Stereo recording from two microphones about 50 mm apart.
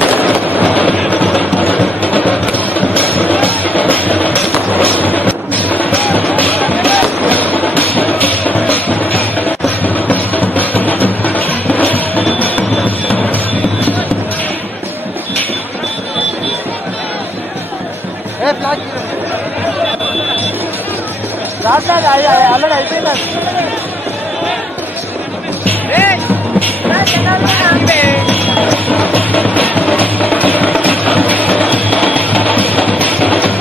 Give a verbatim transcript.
अलग అయిపోయింది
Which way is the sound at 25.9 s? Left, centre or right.
Left.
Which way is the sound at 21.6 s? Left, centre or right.
Right.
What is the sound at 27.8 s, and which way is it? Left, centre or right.
Music, left.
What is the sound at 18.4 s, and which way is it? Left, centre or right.
Speech, centre.